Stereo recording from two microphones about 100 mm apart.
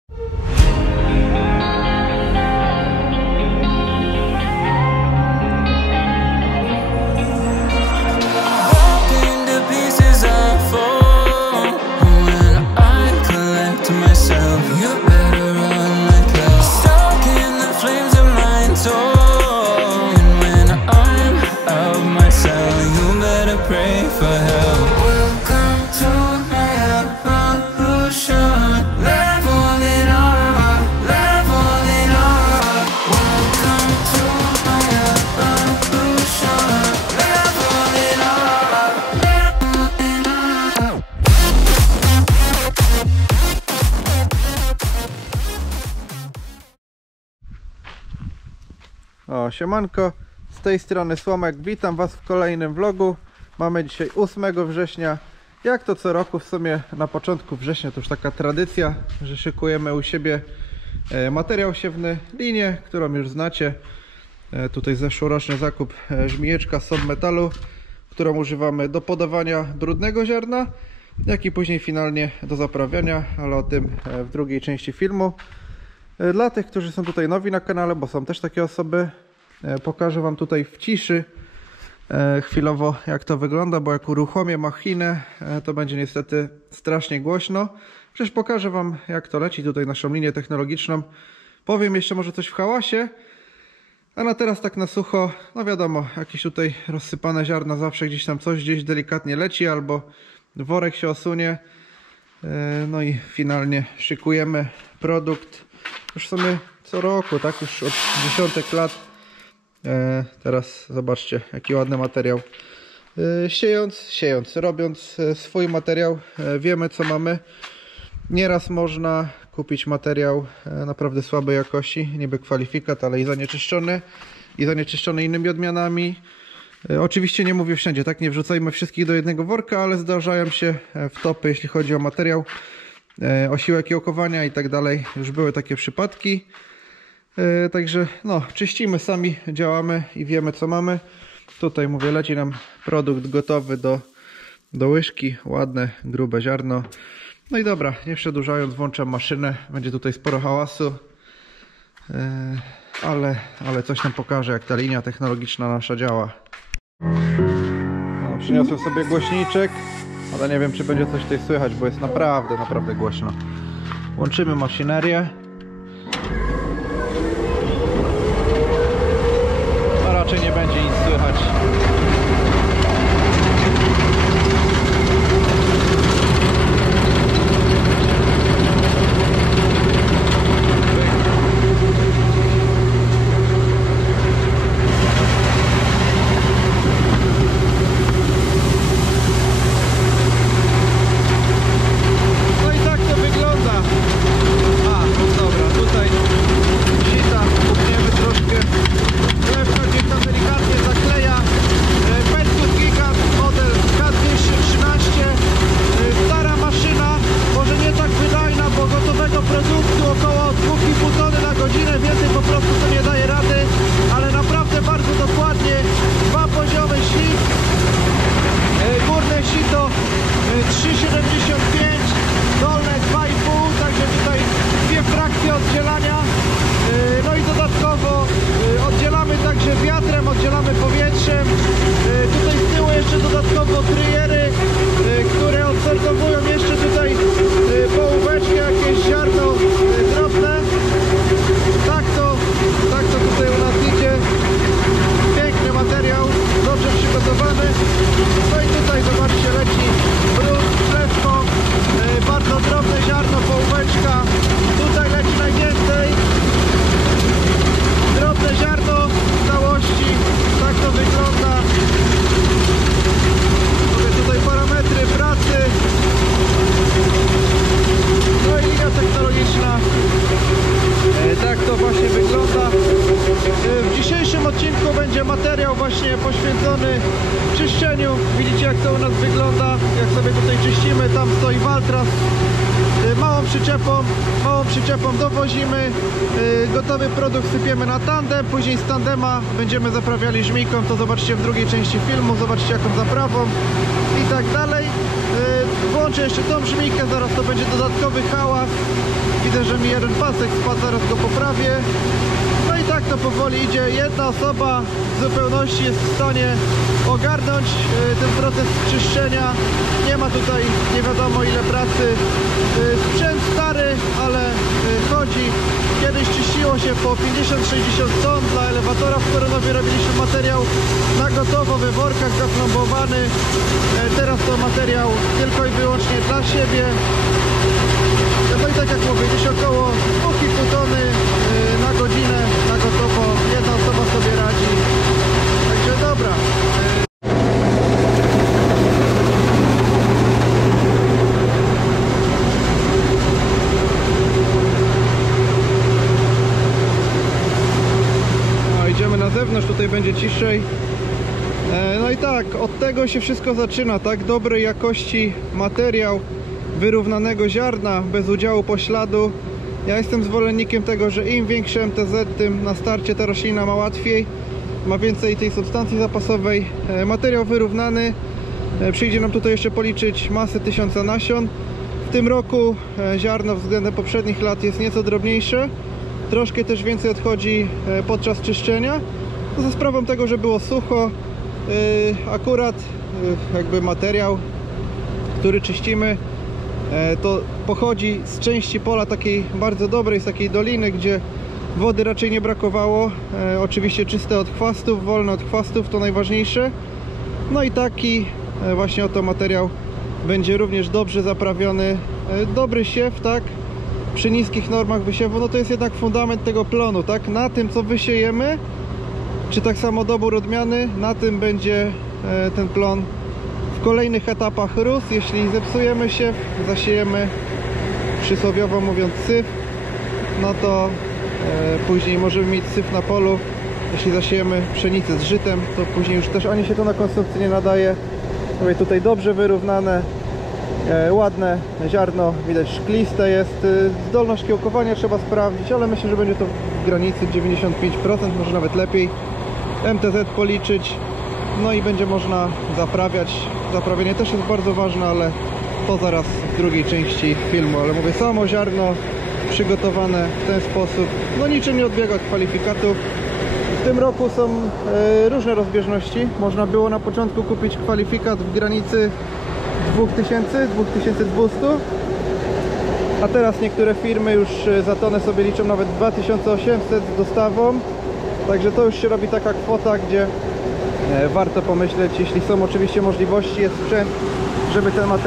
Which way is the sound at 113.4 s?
55° right (ahead or behind).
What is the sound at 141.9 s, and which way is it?
Speech, 15° left (ahead or behind).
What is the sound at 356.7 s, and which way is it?
Speech, 20° left (ahead or behind).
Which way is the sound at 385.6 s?
25° left (ahead or behind).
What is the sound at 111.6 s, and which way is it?
Speech, 20° left (ahead or behind).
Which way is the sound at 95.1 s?
20° left (ahead or behind).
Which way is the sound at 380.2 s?
25° left (ahead or behind).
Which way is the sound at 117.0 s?
5° left (ahead or behind).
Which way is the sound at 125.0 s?
25° left (ahead or behind).